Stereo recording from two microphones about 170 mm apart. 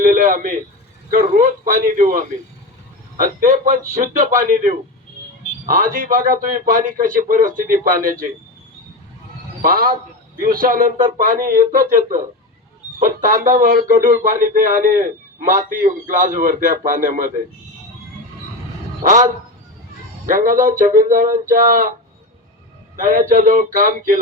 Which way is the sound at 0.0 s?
50° right (ahead or behind).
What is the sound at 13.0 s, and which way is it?
Speech, 50° right (ahead or behind).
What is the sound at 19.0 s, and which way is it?
Speech, 50° right (ahead or behind).